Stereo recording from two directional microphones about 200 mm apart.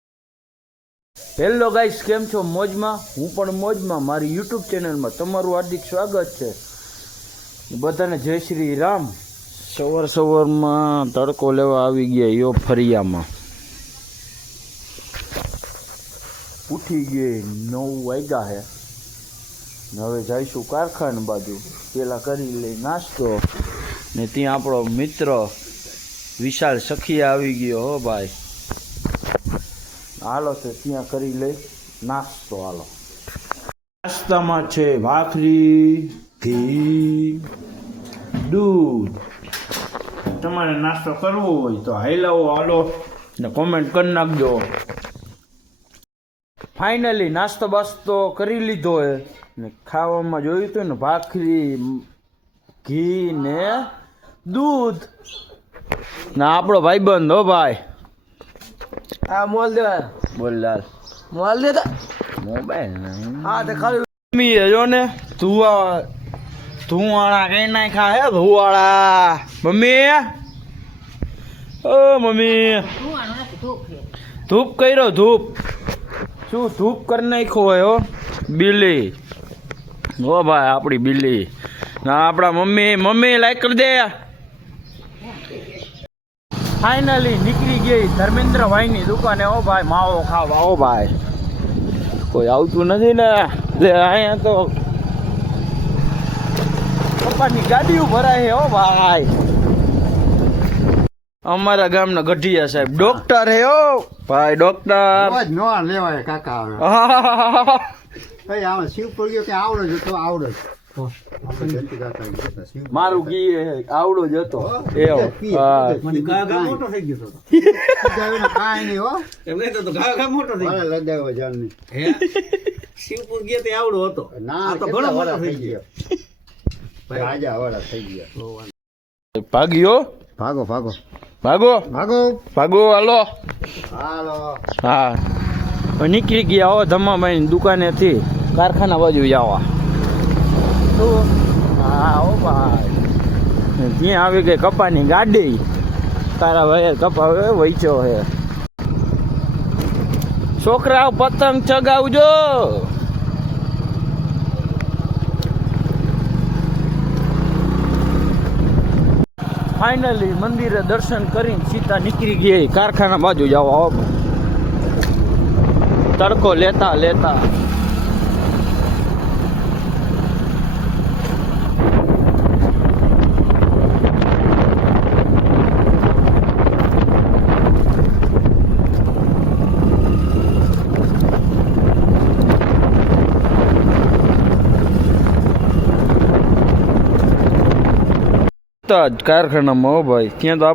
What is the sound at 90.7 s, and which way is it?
Speech, 10° right (ahead or behind).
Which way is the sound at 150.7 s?
10° right (ahead or behind).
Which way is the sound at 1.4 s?
5° left (ahead or behind).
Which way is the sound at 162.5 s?
20° right (ahead or behind).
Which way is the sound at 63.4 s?
5° left (ahead or behind).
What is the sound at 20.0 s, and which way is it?
Speech, 5° left (ahead or behind).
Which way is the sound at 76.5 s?
10° left (ahead or behind).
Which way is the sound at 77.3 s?
30° left (ahead or behind).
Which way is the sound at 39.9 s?
15° left (ahead or behind).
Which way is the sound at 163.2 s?
Centre (ahead or behind).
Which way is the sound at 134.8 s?
15° left (ahead or behind).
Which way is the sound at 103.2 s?
15° left (ahead or behind).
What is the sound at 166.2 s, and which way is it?
Speech, 5° left (ahead or behind).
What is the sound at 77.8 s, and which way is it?
Speech, centre (ahead or behind).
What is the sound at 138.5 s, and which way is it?
Speech, 15° left (ahead or behind).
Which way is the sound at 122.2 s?
5° left (ahead or behind).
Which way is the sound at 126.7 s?
65° right (ahead or behind).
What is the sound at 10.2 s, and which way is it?
Speech, 10° right (ahead or behind).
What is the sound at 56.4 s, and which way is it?
Speech, centre (ahead or behind).